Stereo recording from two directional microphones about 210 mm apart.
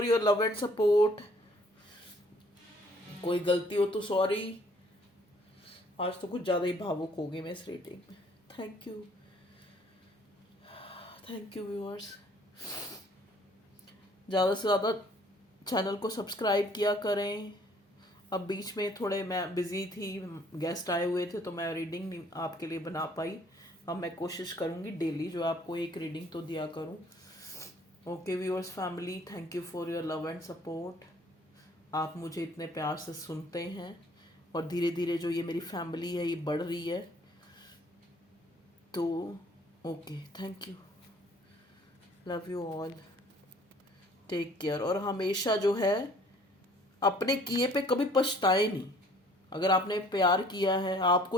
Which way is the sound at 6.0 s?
25° left (ahead or behind).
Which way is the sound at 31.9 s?
15° left (ahead or behind).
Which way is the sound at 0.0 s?
15° left (ahead or behind).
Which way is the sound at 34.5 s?
20° left (ahead or behind).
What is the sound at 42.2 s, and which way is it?
Speech, 20° left (ahead or behind).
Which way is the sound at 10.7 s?
25° left (ahead or behind).